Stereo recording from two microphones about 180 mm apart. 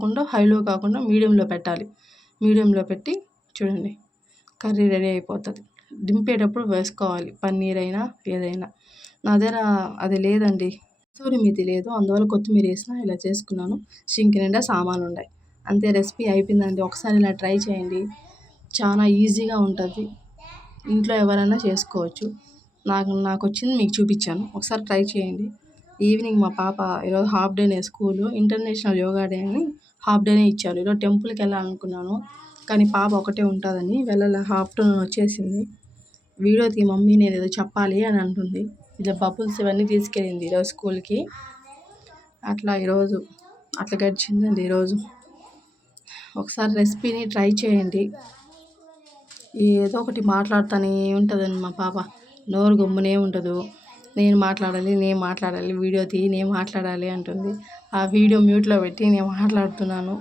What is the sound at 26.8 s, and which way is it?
Speech, 5° left (ahead or behind).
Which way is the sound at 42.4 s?
5° left (ahead or behind).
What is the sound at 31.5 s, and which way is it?
Speech, 30° right (ahead or behind).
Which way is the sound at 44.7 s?
5° right (ahead or behind).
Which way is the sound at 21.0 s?
10° right (ahead or behind).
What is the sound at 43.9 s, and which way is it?
Speech, 10° left (ahead or behind).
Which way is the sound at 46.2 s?
5° left (ahead or behind).